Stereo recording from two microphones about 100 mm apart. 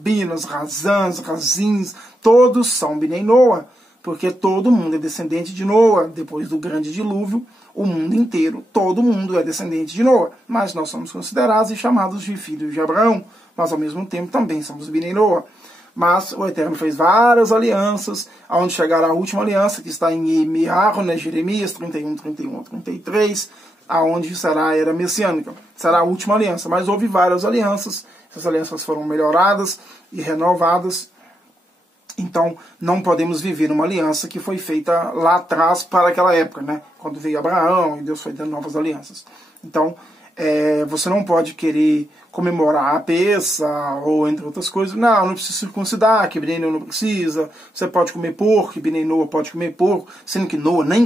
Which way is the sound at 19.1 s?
5° right (ahead or behind).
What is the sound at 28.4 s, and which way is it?
Speech, 15° right (ahead or behind).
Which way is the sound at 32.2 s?
Centre (ahead or behind).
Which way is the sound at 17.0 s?
15° right (ahead or behind).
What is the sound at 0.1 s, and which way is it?
Speech, centre (ahead or behind).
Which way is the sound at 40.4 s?
Centre (ahead or behind).